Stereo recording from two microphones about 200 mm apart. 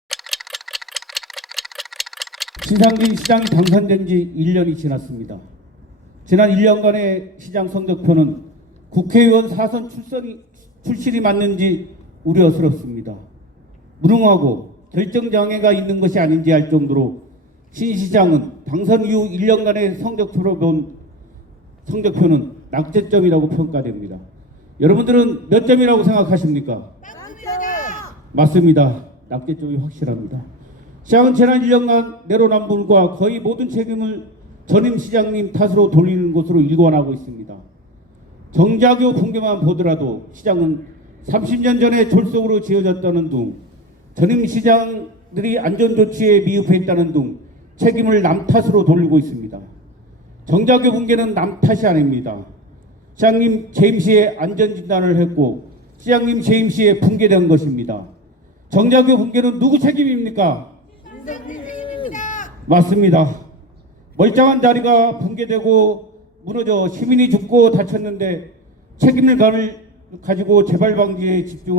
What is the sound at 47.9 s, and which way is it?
A man's voice, 40° right (ahead or behind).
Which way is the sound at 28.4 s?
40° right (ahead or behind).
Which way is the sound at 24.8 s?
40° right (ahead or behind).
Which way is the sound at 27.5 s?
40° left (ahead or behind).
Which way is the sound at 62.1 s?
40° left (ahead or behind).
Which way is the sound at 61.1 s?
40° left (ahead or behind).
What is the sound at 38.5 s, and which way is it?
A man's voice, 40° right (ahead or behind).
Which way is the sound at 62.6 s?
40° right (ahead or behind).